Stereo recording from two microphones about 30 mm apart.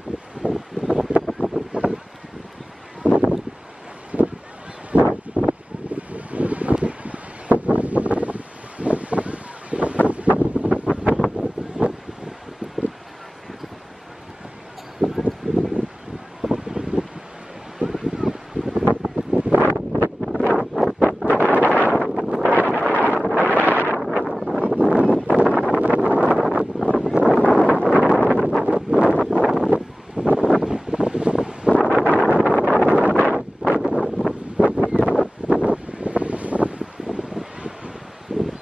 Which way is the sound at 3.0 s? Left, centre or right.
Right.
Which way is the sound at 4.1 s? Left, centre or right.
Right.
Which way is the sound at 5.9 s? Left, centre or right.
Right.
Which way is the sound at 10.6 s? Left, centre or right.
Right.